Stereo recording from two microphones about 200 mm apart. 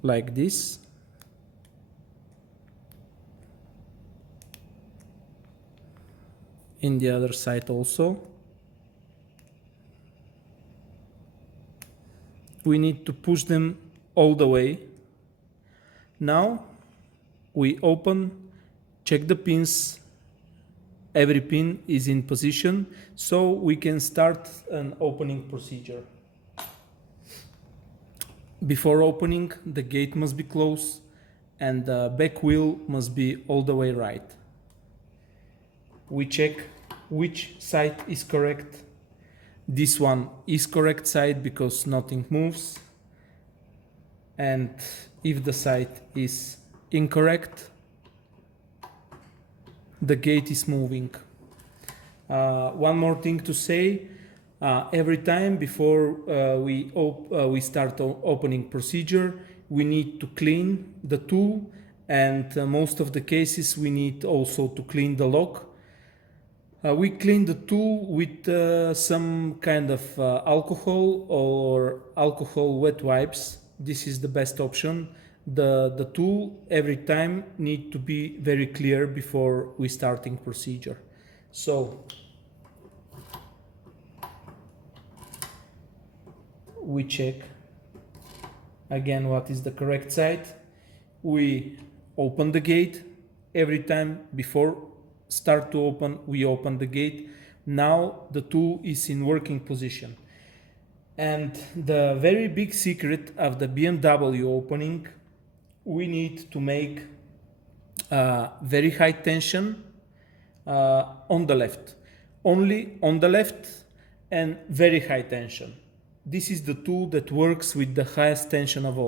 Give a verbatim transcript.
like this. In the other side also. We need to push them all the way. Now we open, check the pins. Every pin is in position, so we can start an opening procedure. Before opening, the gate must be closed and the back wheel must be all the way right. We check which side is correct. This one is correct side because nothing moves. And if the side is incorrect, the gate is moving. Uh, one more thing to say, uh, every time before uh, we, op uh, we start opening procedure, we need to clean the tool, and uh, most of the cases we need also to clean the lock. Uh, we clean the tool with uh, some kind of uh, alcohol or alcohol wet wipes. This is the best option. The, the tool every time need to be very clear before we starting procedure. So we check again what is the correct side. We open the gate. Every time before start to open, we open the gate. Now the tool is in working position. And the very big secret of the B M W opening, we need to make uh, very high tension uh, on the left. Only on the left and very high tension. This is the tool that works with the highest tension of all.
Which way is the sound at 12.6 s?
55° right (ahead or behind).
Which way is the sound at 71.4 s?
50° right (ahead or behind).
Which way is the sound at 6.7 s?
50° right (ahead or behind).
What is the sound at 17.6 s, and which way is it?
A man's voice, 50° right (ahead or behind).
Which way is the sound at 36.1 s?
45° right (ahead or behind).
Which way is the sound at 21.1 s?
50° right (ahead or behind).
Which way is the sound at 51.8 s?
50° right (ahead or behind).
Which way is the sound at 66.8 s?
55° right (ahead or behind).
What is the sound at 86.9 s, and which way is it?
Speech, 40° right (ahead or behind).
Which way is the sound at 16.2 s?
50° right (ahead or behind).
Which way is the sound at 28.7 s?
50° right (ahead or behind).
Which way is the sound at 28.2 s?
50° right (ahead or behind).